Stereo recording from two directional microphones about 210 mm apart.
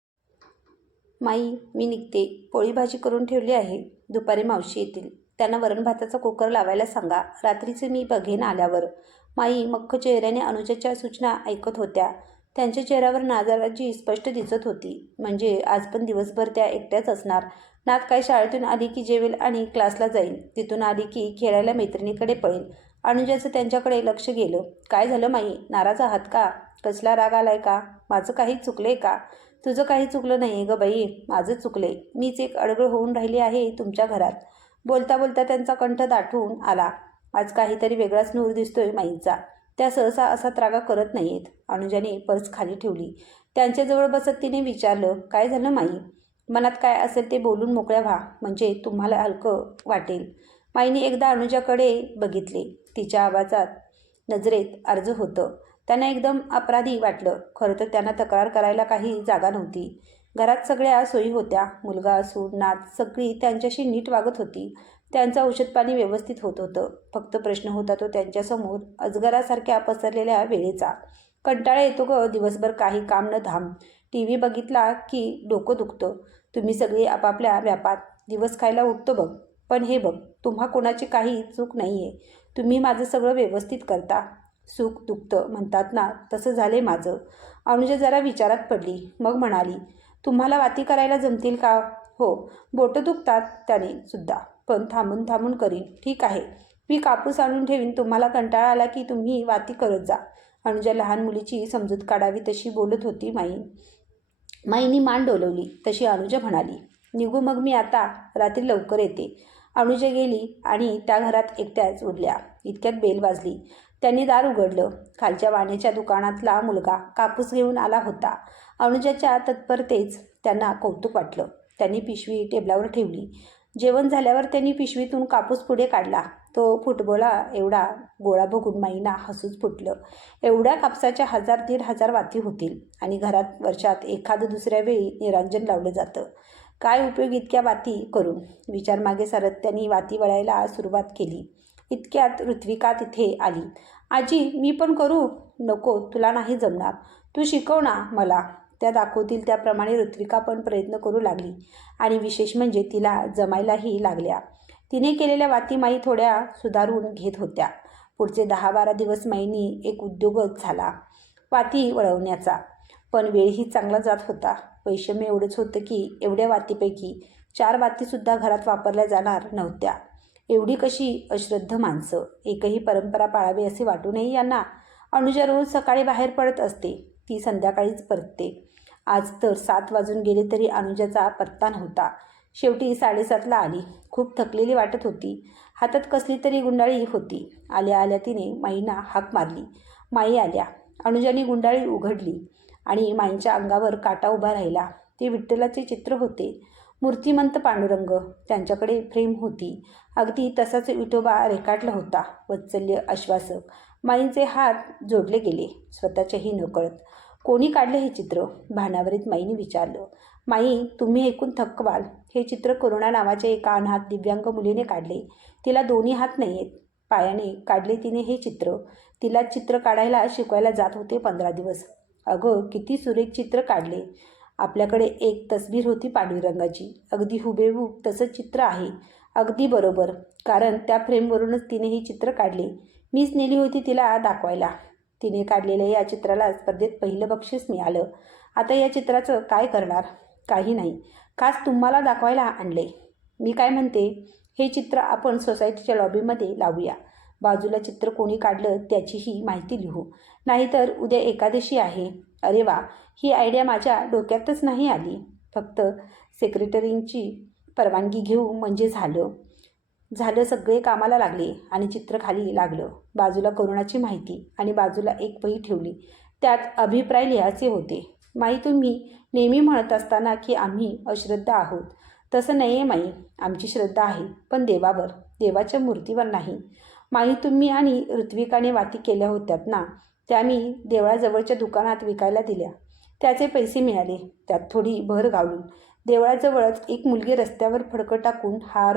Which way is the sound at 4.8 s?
30° right (ahead or behind).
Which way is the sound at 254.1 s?
35° right (ahead or behind).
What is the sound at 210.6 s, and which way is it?
A woman's voice, 30° right (ahead or behind).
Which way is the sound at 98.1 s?
30° right (ahead or behind).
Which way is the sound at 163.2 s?
25° right (ahead or behind).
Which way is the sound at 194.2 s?
25° right (ahead or behind).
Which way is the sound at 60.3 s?
30° right (ahead or behind).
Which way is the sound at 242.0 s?
25° right (ahead or behind).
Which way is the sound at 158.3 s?
25° right (ahead or behind).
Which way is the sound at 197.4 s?
30° right (ahead or behind).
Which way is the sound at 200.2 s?
25° right (ahead or behind).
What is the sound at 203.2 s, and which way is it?
A woman's voice, 30° right (ahead or behind).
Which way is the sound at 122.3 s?
30° right (ahead or behind).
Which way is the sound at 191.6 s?
25° right (ahead or behind).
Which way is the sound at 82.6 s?
30° right (ahead or behind).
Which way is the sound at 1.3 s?
30° right (ahead or behind).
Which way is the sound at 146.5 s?
30° right (ahead or behind).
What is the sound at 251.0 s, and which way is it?
A woman's voice, 30° right (ahead or behind).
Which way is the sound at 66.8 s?
30° right (ahead or behind).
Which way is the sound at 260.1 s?
30° right (ahead or behind).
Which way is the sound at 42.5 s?
30° right (ahead or behind).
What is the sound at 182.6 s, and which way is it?
A woman's voice, 25° right (ahead or behind).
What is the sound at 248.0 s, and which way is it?
A woman's voice, 25° right (ahead or behind).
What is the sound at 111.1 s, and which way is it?
Speech, 25° right (ahead or behind).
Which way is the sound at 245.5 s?
30° right (ahead or behind).